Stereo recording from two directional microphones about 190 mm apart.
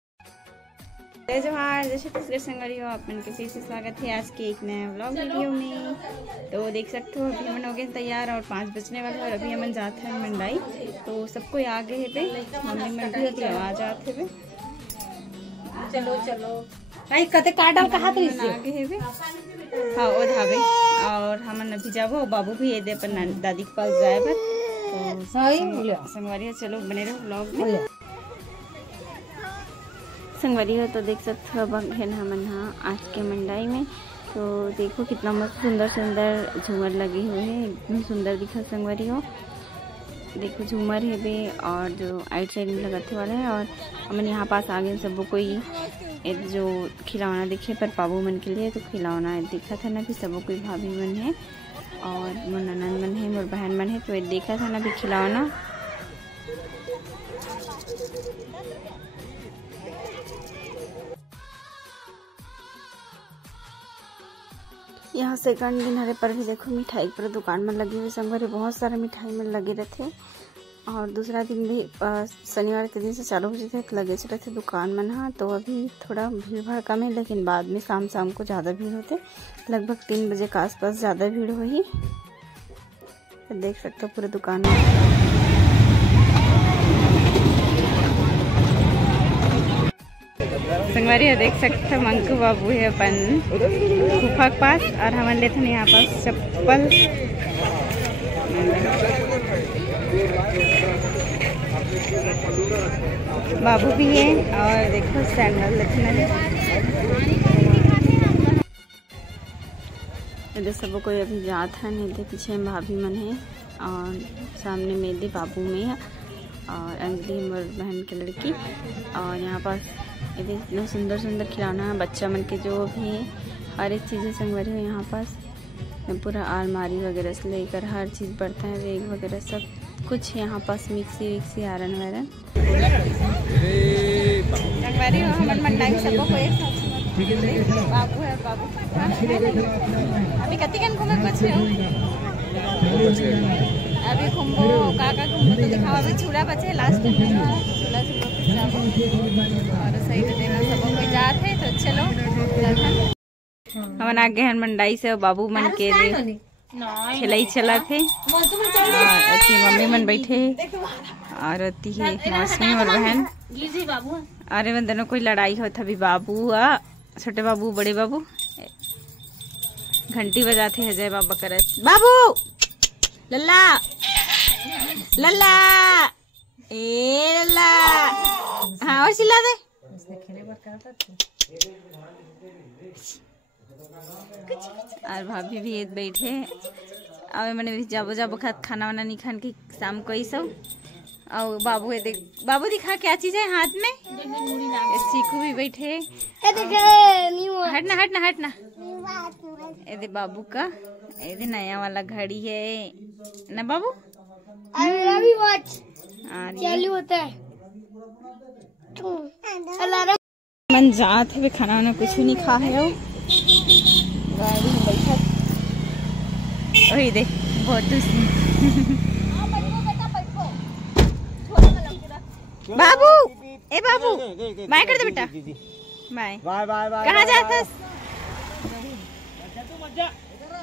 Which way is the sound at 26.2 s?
Centre (ahead or behind).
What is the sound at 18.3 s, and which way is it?
A woman's voice, centre (ahead or behind).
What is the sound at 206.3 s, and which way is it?
Speech, 10° left (ahead or behind).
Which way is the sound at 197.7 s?
10° left (ahead or behind).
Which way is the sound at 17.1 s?
60° left (ahead or behind).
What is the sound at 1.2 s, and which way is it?
A woman's voice, 5° left (ahead or behind).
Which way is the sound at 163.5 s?
15° right (ahead or behind).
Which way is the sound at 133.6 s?
20° left (ahead or behind).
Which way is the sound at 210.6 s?
35° left (ahead or behind).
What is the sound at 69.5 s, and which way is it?
A woman's voice, 15° right (ahead or behind).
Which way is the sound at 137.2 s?
45° right (ahead or behind).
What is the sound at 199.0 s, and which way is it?
Child singing, 15° right (ahead or behind).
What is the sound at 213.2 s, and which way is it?
Vehicle, 40° left (ahead or behind).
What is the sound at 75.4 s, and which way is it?
Speech, centre (ahead or behind).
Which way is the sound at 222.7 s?
20° left (ahead or behind).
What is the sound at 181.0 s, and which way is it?
Speech, 30° left (ahead or behind).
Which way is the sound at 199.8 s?
5° left (ahead or behind).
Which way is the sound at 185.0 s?
5° left (ahead or behind).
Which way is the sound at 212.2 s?
25° left (ahead or behind).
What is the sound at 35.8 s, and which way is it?
A woman's voice, 10° right (ahead or behind).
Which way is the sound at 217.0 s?
10° left (ahead or behind).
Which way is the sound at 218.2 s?
50° right (ahead or behind).